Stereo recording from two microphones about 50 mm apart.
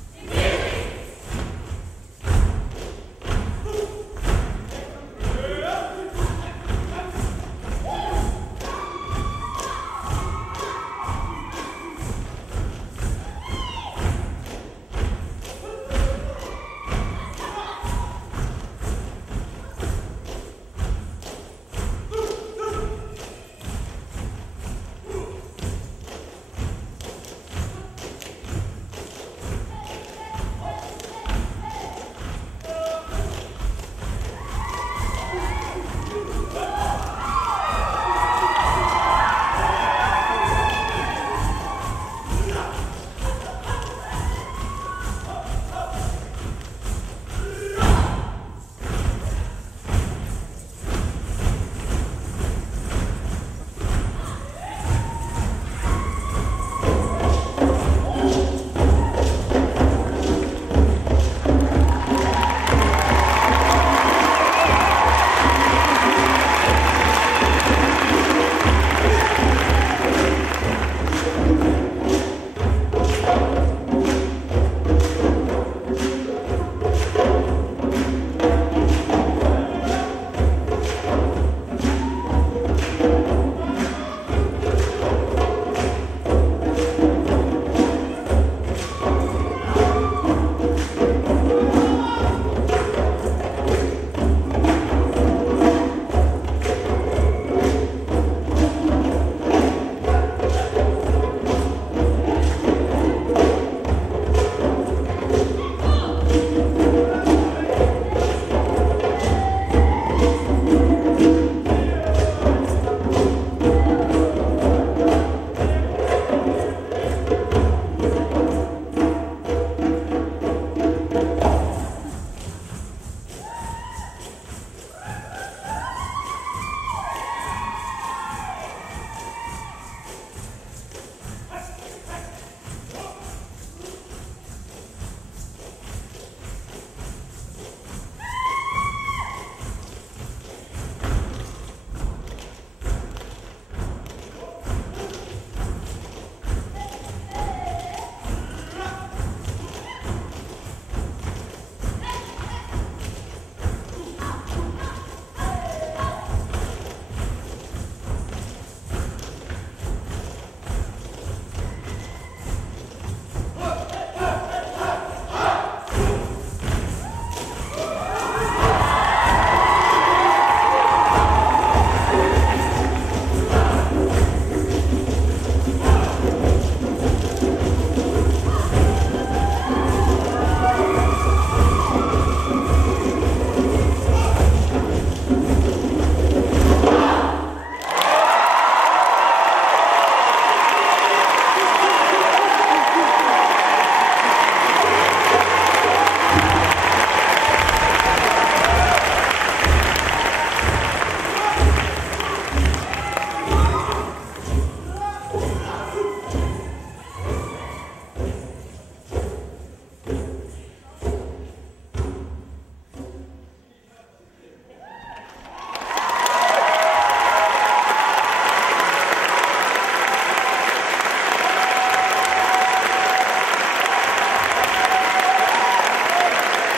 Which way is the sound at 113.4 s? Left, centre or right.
Centre.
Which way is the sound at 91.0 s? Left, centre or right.
Centre.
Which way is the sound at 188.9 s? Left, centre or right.
Centre.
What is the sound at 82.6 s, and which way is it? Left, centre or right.
Music, centre.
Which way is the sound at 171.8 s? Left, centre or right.
Centre.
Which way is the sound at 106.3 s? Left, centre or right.
Centre.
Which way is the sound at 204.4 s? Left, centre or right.
Centre.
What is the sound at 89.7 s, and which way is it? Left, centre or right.
Music, centre.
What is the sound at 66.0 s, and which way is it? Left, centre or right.
Applause, centre.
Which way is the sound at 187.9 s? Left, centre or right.
Right.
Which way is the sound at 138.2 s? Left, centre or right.
Centre.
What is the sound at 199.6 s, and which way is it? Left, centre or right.
Applause, right.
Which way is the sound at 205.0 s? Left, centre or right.
Centre.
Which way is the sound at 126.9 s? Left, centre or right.
Centre.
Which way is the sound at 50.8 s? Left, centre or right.
Centre.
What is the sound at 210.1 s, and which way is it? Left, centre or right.
Music, centre.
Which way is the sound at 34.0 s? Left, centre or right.
Centre.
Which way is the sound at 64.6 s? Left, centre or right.
Right.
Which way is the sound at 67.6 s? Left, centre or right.
Centre.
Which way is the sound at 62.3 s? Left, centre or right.
Right.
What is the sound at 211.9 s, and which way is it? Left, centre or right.
Music, centre.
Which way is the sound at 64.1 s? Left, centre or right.
Centre.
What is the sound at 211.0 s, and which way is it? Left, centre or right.
Thump, centre.